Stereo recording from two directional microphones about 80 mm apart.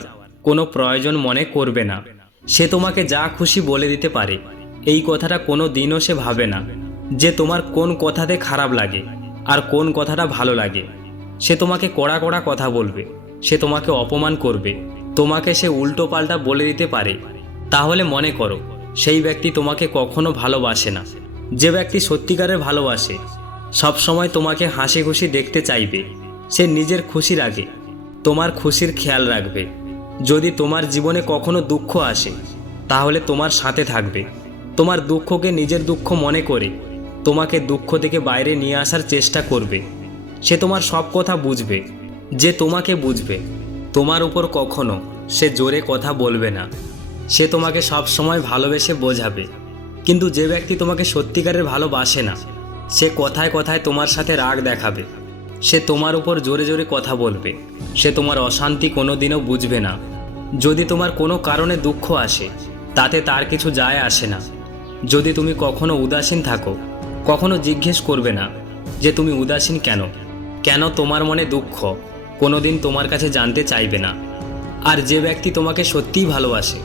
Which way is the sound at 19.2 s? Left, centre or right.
Left.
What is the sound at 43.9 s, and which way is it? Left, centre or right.
Speech, left.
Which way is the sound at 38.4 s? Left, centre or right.
Left.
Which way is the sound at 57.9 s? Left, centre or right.
Left.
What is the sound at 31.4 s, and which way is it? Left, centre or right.
Speech, left.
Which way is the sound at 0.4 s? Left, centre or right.
Left.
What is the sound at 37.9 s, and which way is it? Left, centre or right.
Speech, left.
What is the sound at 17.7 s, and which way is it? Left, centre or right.
A man's voice, left.